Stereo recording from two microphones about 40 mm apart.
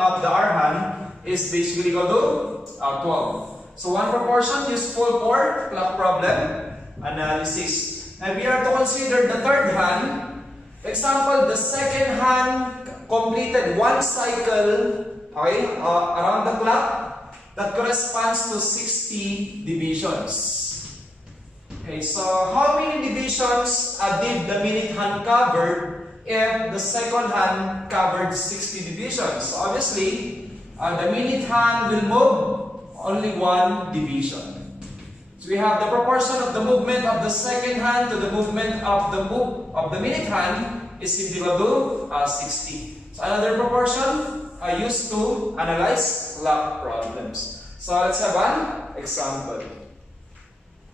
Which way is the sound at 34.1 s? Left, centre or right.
Right.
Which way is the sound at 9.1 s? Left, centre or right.
Centre.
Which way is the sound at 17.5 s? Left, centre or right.
Centre.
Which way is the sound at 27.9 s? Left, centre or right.
Centre.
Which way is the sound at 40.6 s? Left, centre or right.
Centre.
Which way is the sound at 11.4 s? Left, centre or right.
Right.